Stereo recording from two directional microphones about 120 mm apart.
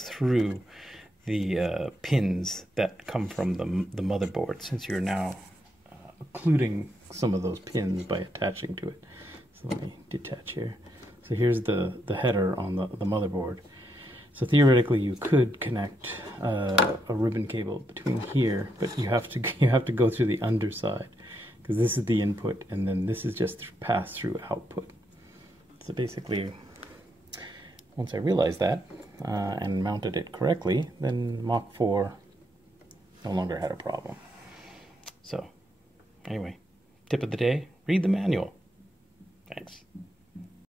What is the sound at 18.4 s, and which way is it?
Speech, 30° right (ahead or behind).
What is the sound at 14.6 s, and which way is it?
Speech, 40° right (ahead or behind).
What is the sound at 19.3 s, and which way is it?
Speech, 15° right (ahead or behind).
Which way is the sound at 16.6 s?
30° right (ahead or behind).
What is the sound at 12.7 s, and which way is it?
Speech, 45° right (ahead or behind).